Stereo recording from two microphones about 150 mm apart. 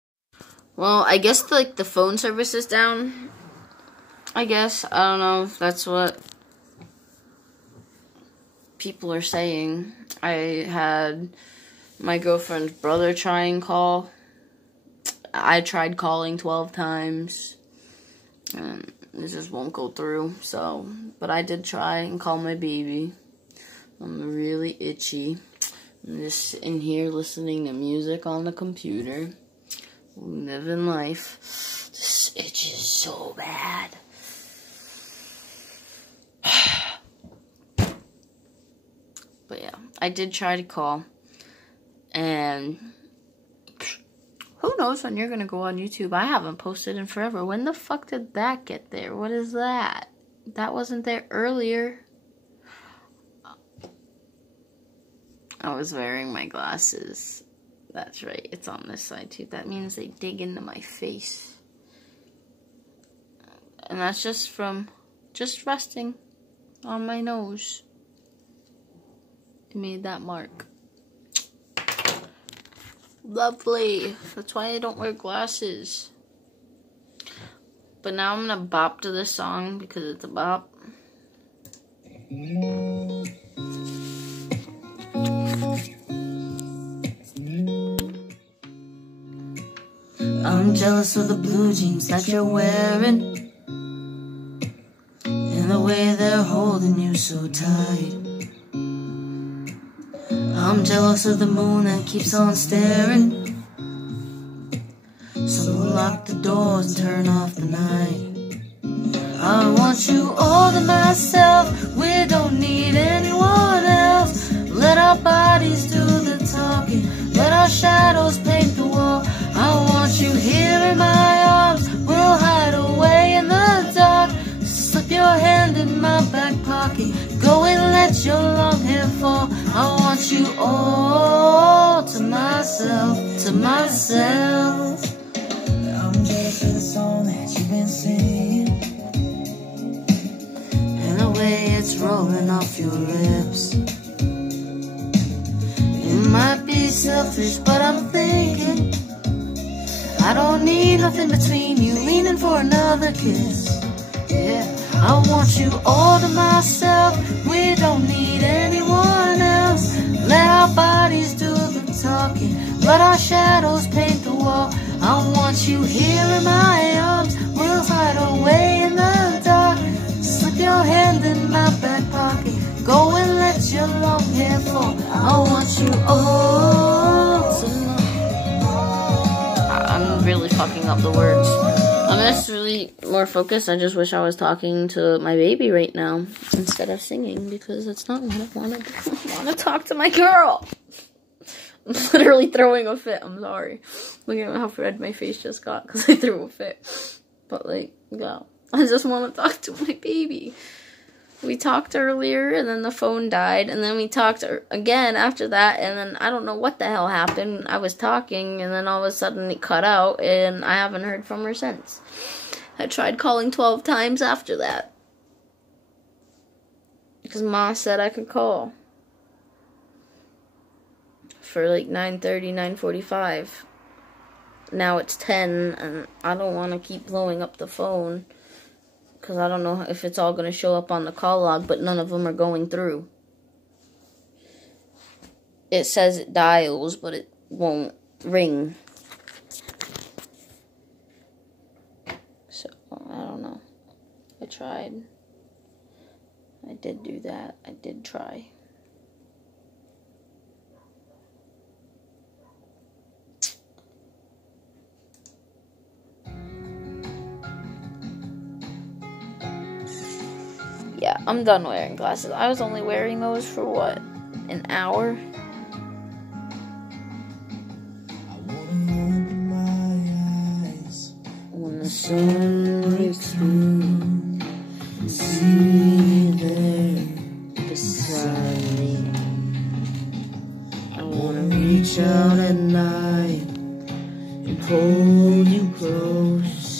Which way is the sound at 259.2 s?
20° left (ahead or behind).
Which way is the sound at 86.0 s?
25° left (ahead or behind).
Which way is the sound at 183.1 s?
25° right (ahead or behind).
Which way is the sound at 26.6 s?
40° right (ahead or behind).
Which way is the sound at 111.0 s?
5° right (ahead or behind).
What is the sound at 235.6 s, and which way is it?
A woman's voice, centre (ahead or behind).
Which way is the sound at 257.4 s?
20° left (ahead or behind).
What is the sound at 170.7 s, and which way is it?
Music, 20° right (ahead or behind).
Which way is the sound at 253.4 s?
Centre (ahead or behind).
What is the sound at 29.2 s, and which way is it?
Speech, 10° right (ahead or behind).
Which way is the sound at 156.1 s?
50° left (ahead or behind).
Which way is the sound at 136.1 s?
45° left (ahead or behind).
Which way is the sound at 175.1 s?
35° left (ahead or behind).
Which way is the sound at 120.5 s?
10° right (ahead or behind).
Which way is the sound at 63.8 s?
10° right (ahead or behind).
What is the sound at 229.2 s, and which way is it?
Speech, 15° right (ahead or behind).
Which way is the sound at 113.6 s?
5° right (ahead or behind).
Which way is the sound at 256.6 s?
30° left (ahead or behind).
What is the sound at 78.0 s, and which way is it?
Speech, 10° right (ahead or behind).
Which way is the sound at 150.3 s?
15° right (ahead or behind).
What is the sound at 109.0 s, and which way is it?
Music, 45° left (ahead or behind).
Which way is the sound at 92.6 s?
5° right (ahead or behind).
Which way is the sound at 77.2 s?
5° right (ahead or behind).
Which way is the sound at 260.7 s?
5° right (ahead or behind).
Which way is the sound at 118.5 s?
45° left (ahead or behind).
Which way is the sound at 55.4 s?
15° right (ahead or behind).